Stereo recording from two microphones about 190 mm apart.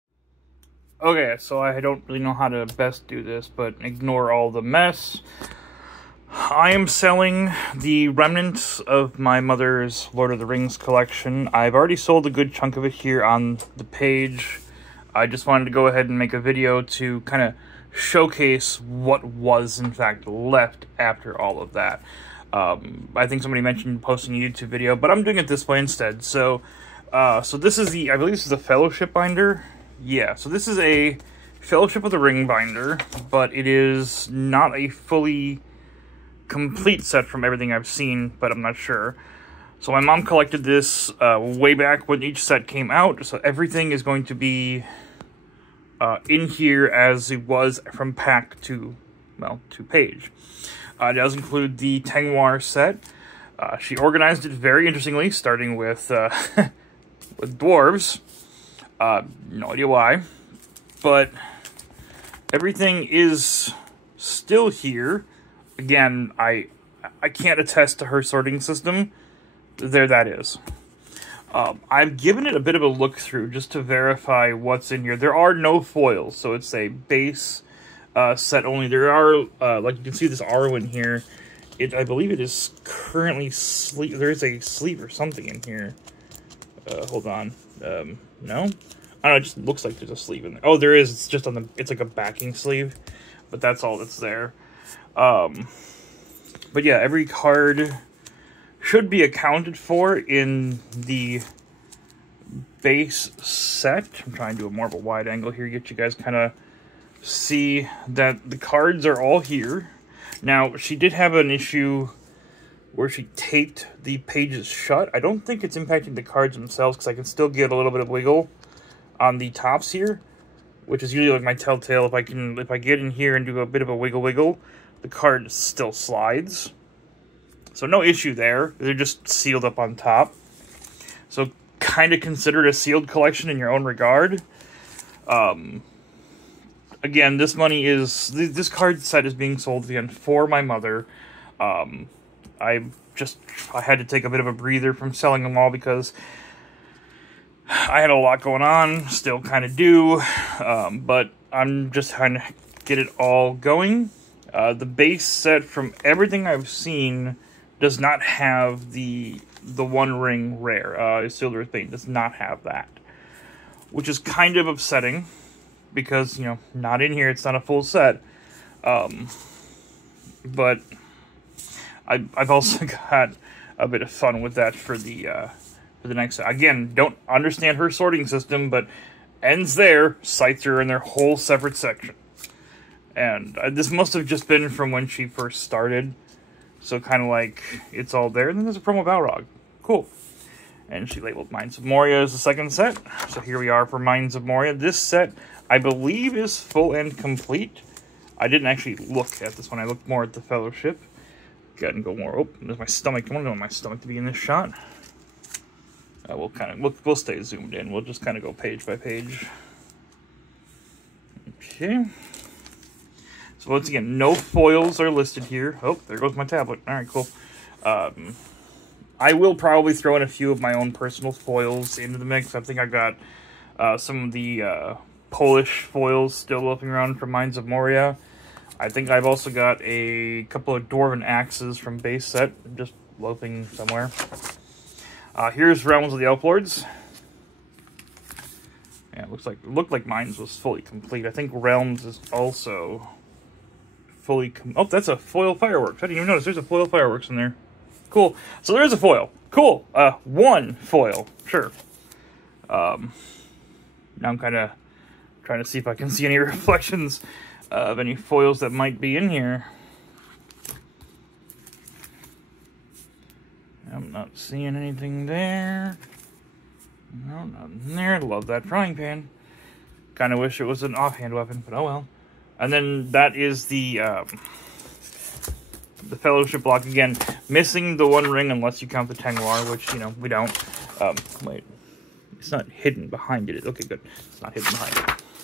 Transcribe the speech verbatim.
Okay, so I don't really know how to best do this, but ignore all the mess. I am selling the remnants of my mother's Lord of the Rings collection. I've already sold a good chunk of it here on the page. I just wanted to go ahead and make a video to kind of showcase what was in fact left after all of that. Um, I think somebody mentioned posting a YouTube video, but I'm doing it this way instead. So, uh, so this is the, I believe this is a Fellowship binder. Yeah, so this is a Fellowship of the Ring binder, but it is not a fully complete set from everything I've seen, but I'm not sure. So my mom collected this uh, way back when each set came out, so everything is going to be uh, in here as it was from pack to, well, to page. Uh, it does include the Tengwar set. Uh, she organized it very interestingly, starting with, uh, with dwarves. Uh, no idea why, but everything is still here. Again, I I can't attest to her sorting system. There that is. Um, I've given it a bit of a look through just to verify what's in here. There are no foils, so it's a base uh, set only. There are, uh, like you can see this Arwen here. It, I believe it is currently sleeve. There is a sleeve or something in here. Uh, hold on. Um, no? I don't know, it just looks like there's a sleeve in there. Oh, there is. It's just on the, it's like a backing sleeve. But that's all that's there. Um, but yeah, every card should be accounted for in the base set. I'm trying to do a more of a wide angle here, get you guys kind of see that the cards are all here. Now, she did have an issue where she taped the pages shut. I don't think it's impacting the cards themselves, because I can still get a little bit of wiggle on the tops here, which is usually like my telltale. If I can, if I get in here and do a bit of a wiggle wiggle, the card still slides. So no issue there. They're just sealed up on top. So kind of consider it a sealed collection in your own regard. Um, again, this money is, this card set is being sold again for my mother. Um, I just, I had to take a bit of a breather from selling them all because I had a lot going on, still kind of do, um, but I'm just trying to get it all going. Uh, the base set, from everything I've seen, does not have the the One Ring rare. Uh, Isildur's Bane does not have that, which is kind of upsetting because, you know, not in here. It's not a full set. Um, but I, I've also got a bit of fun with that for the uh, for the next set. Again, don't understand her sorting system, but ends there. Sights are in their whole separate section. And uh, this must have just been from when she first started. So kind of like, it's all there. And then there's a promo Balrog. Cool. And she labeled Mines of Moria as the second set. So here we are for Mines of Moria. This set, I believe, is full and complete. I didn't actually look at this one. I looked more at the Fellowship. Go ahead and go more. Oh, there's my stomach. I don't want my stomach to be in this shot. Uh, we'll kind of, we'll, we'll stay zoomed in. We'll just kind of go page by page. Okay. So once again, no foils are listed here. Oh, there goes my tablet. All right, cool. Um, I will probably throw in a few of my own personal foils into the mix. I think I got uh, some of the uh, Polish foils still looking around from Mines of Moria. I think I've also got a couple of Dwarven axes from base set, just loafing somewhere. Uh, here's Realms of the Elf Lords. Yeah, it looks like it looked like Mines was fully complete. I think Realms is also fully com oh, that's a foil Fireworks. I didn't even notice there's a foil Fireworks in there. Cool. So there's a foil. Cool. Uh, one foil. Sure. Um, now I'm kind of trying to see if I can see any reflections of any foils that might be in here. I'm not seeing anything there. No, nothing there. Love that frying pan. Kind of wish it was an offhand weapon, but oh well. And then that is the um, the Fellowship block again, missing the One Ring unless you count the Tengwar, which, you know, we don't. Um, wait, it's not hidden behind it. Okay, good. It's not hidden behind it.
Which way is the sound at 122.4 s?
5° left (ahead or behind).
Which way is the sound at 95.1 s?
Centre (ahead or behind).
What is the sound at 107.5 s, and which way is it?
Speech, 10° right (ahead or behind).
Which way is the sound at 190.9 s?
5° left (ahead or behind).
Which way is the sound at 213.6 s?
5° right (ahead or behind).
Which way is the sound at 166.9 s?
5° right (ahead or behind).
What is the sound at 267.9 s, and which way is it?
Speech, 10° right (ahead or behind).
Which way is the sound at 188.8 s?
10° left (ahead or behind).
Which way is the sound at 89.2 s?
Centre (ahead or behind).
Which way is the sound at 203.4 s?
10° right (ahead or behind).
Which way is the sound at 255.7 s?
5° right (ahead or behind).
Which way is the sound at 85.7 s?
10° right (ahead or behind).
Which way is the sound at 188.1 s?
10° right (ahead or behind).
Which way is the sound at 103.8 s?
10° right (ahead or behind).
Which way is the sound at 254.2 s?
5° right (ahead or behind).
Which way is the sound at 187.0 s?
5° left (ahead or behind).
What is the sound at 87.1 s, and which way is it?
Speech, 5° right (ahead or behind).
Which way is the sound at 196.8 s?
5° right (ahead or behind).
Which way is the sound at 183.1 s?
5° left (ahead or behind).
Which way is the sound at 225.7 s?
10° left (ahead or behind).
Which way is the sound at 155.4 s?
5° right (ahead or behind).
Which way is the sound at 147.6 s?
5° left (ahead or behind).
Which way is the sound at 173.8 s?
5° left (ahead or behind).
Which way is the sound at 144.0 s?
15° left (ahead or behind).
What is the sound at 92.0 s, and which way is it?
Speech, centre (ahead or behind).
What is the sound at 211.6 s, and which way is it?
Speech, centre (ahead or behind).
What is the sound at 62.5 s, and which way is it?
Speech, 15° right (ahead or behind).